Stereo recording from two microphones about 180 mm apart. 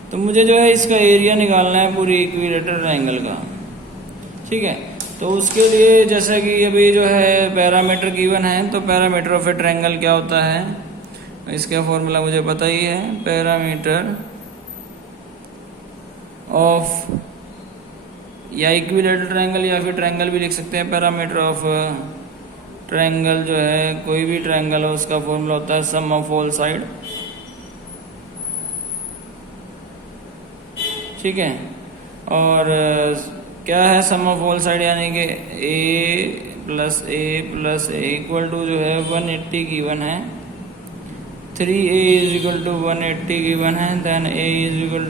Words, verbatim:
तो मुझे जो है इसका एरिया निकालना है पूरी इक्विलेटरल ट्रायंगल का, ठीक है। तो उसके लिए जैसा कि अभी जो है पैरामीटर गिवन है, तो पैरामीटर ऑफ ए ट्रायंगल क्या होता है, इसका फॉर्मूला मुझे पता ही है। पैरामीटर ऑफ या इक्विलेटरल ट्रायंगल या फिर ट्रायंगल भी लिख सकते हैं, पैरामीटर ऑफ ट्रायंगल जो है कोई भी ट्रायंगल हो उसका फॉर्मूला होता है सम ऑफ ऑल साइड, ठीक है। और क्या है सम ऑफ ऑल साइड, यानी कि ए plus A plus A equal to जो है वन एट्टी गिवन है, three A is equal to one eighty given है, देन ए इज इक्वल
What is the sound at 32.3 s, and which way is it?
Mantra, 45° right (ahead or behind).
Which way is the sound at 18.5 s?
55° right (ahead or behind).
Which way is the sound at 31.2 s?
45° right (ahead or behind).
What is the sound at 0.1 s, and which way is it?
Mantra, 40° right (ahead or behind).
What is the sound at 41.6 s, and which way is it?
Mantra, 45° right (ahead or behind).